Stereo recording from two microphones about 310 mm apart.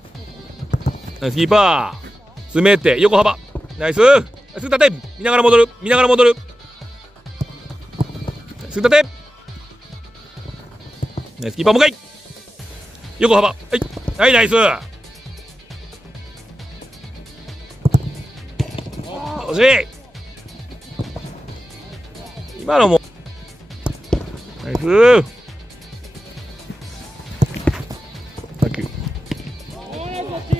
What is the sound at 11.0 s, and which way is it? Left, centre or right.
Music, left.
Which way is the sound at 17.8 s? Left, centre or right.
Centre.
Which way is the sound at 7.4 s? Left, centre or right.
Right.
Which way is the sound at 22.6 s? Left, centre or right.
Centre.